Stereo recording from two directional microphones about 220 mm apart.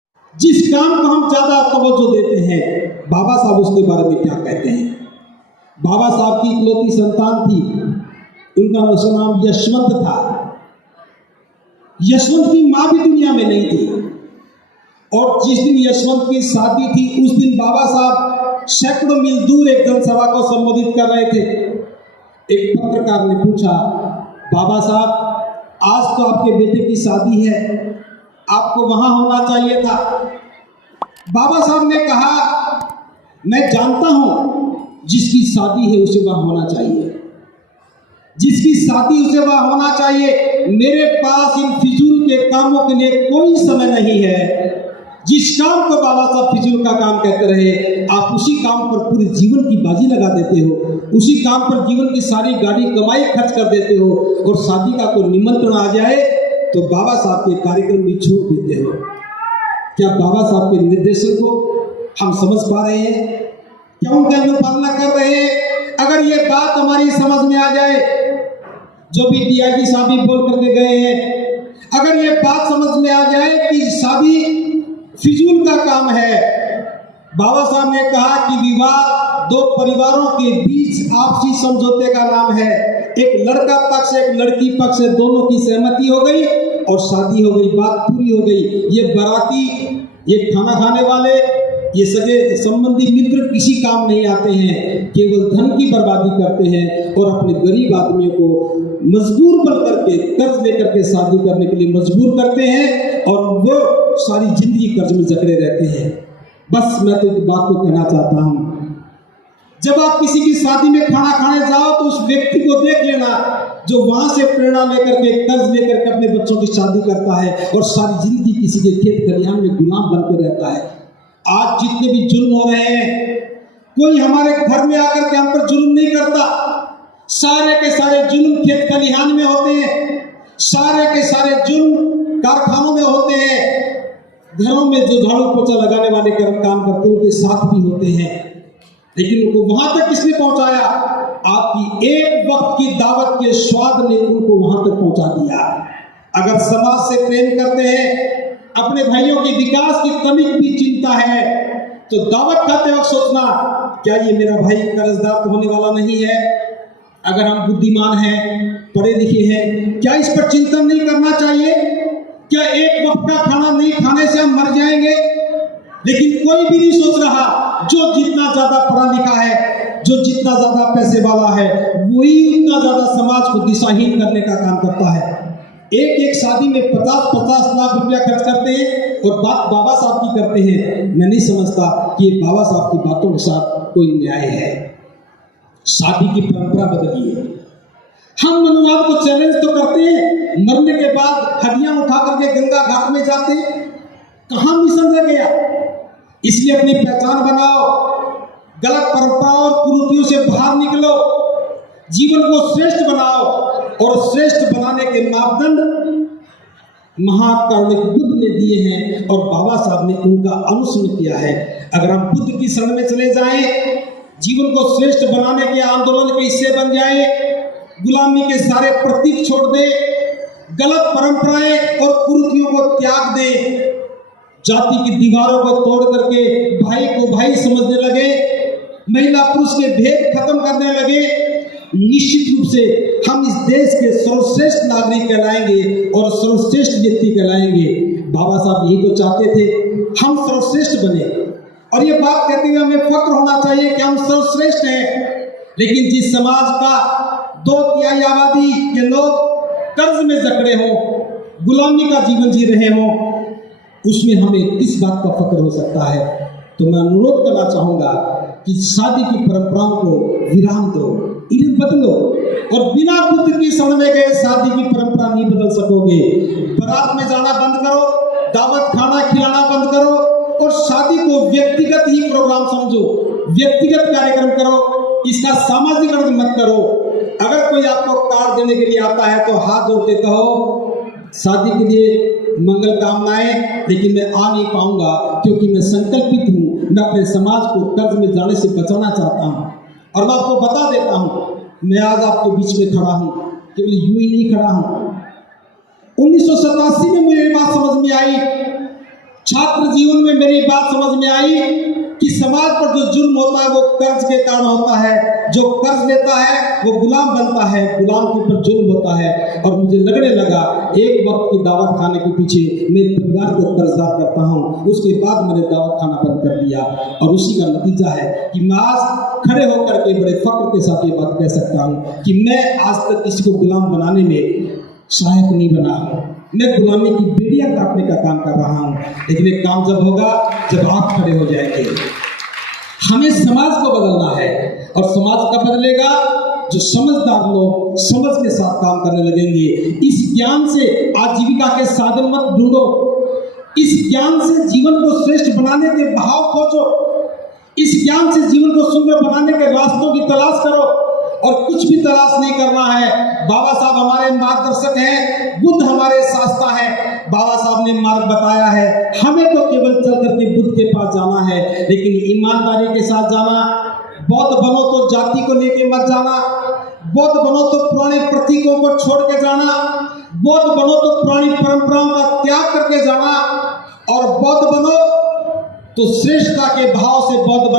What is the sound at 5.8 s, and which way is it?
Speech, 55° left (ahead or behind).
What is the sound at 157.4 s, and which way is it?
Speech, 55° left (ahead or behind).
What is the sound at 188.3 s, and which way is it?
A man's voice, 55° left (ahead or behind).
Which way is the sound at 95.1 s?
55° left (ahead or behind).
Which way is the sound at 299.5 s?
55° left (ahead or behind).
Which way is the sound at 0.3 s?
50° left (ahead or behind).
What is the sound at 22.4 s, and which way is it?
Speech, 55° left (ahead or behind).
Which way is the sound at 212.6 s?
55° left (ahead or behind).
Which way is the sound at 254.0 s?
55° left (ahead or behind).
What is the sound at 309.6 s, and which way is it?
A man's voice, 55° left (ahead or behind).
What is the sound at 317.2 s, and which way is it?
A man's voice, 55° left (ahead or behind).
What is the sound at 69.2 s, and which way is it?
A man's voice, 55° left (ahead or behind).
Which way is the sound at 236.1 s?
55° left (ahead or behind).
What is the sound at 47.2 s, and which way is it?
A man's voice, 55° left (ahead or behind).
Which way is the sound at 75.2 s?
55° left (ahead or behind).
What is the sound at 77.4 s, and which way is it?
Speech, 55° left (ahead or behind).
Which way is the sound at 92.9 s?
55° left (ahead or behind).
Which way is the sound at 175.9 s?
50° left (ahead or behind).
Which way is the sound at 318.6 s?
55° left (ahead or behind).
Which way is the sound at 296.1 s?
55° left (ahead or behind).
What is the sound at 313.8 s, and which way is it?
A man's voice, 55° left (ahead or behind).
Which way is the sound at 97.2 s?
55° left (ahead or behind).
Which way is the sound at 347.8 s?
55° left (ahead or behind).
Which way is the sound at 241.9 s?
55° left (ahead or behind).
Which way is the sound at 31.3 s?
55° left (ahead or behind).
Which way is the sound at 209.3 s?
55° left (ahead or behind).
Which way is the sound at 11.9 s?
55° left (ahead or behind).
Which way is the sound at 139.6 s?
55° left (ahead or behind).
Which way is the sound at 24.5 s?
50° left (ahead or behind).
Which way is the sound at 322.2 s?
55° left (ahead or behind).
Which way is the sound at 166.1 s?
55° left (ahead or behind).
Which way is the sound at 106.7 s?
55° left (ahead or behind).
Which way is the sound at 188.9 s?
55° left (ahead or behind).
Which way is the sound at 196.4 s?
55° left (ahead or behind).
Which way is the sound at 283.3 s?
55° left (ahead or behind).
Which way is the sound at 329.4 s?
55° left (ahead or behind).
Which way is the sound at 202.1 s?
55° left (ahead or behind).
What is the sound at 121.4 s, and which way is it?
Speech, 55° left (ahead or behind).